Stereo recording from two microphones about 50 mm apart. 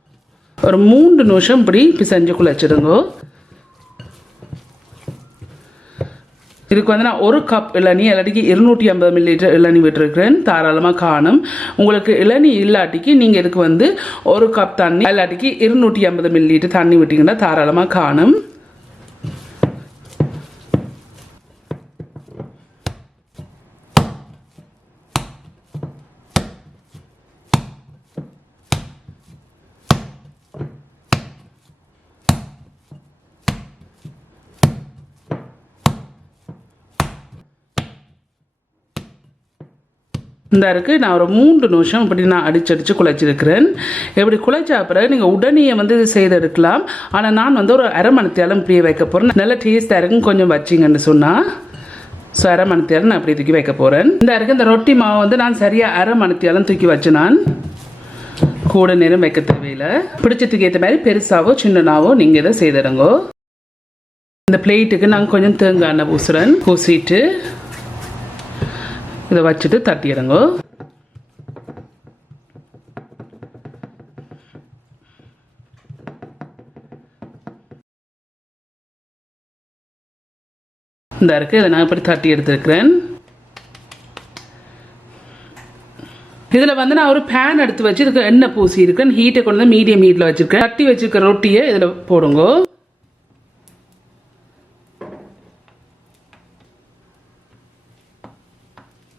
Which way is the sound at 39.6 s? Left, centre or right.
Centre.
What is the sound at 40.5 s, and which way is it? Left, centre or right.
Speech, centre.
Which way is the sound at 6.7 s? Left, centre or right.
Left.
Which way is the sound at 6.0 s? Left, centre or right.
Centre.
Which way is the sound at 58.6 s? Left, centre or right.
Left.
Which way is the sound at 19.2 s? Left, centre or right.
Centre.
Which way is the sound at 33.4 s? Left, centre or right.
Centre.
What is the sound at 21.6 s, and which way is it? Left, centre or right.
Chopping, centre.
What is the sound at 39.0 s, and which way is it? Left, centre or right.
Chop, centre.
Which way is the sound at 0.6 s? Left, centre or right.
Centre.